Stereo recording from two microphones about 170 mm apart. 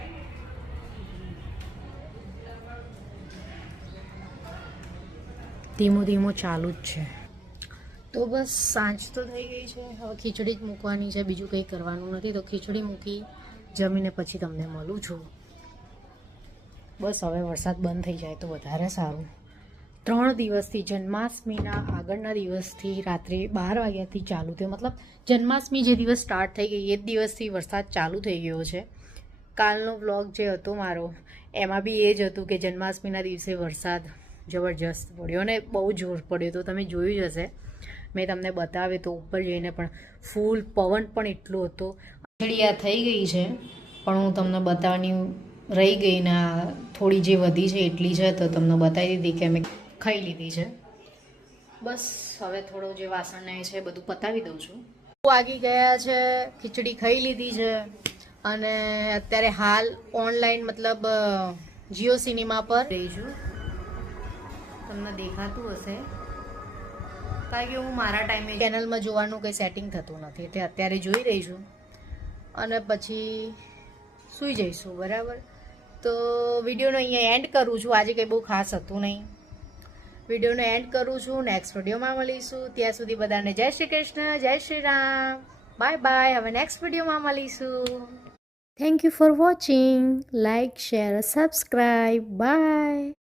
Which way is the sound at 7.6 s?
10° right (ahead or behind).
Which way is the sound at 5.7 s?
10° right (ahead or behind).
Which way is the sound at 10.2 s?
25° right (ahead or behind).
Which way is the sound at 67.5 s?
10° right (ahead or behind).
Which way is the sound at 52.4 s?
10° right (ahead or behind).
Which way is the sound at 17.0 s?
10° right (ahead or behind).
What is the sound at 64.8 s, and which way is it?
A woman's voice, 10° right (ahead or behind).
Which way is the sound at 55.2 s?
20° right (ahead or behind).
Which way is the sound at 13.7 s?
15° right (ahead or behind).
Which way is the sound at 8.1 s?
20° right (ahead or behind).